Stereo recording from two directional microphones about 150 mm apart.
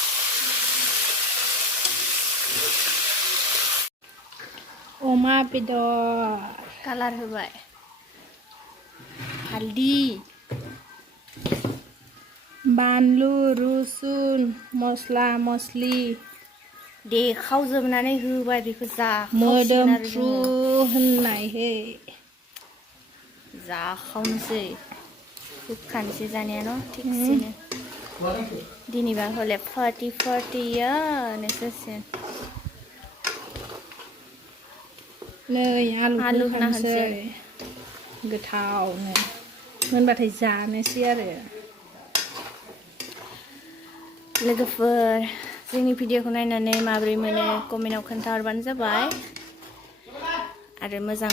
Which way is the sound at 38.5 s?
70° right (ahead or behind).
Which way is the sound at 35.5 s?
55° right (ahead or behind).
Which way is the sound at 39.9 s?
90° right.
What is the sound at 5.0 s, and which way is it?
Speech, 45° right (ahead or behind).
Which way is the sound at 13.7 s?
65° right (ahead or behind).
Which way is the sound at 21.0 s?
35° right (ahead or behind).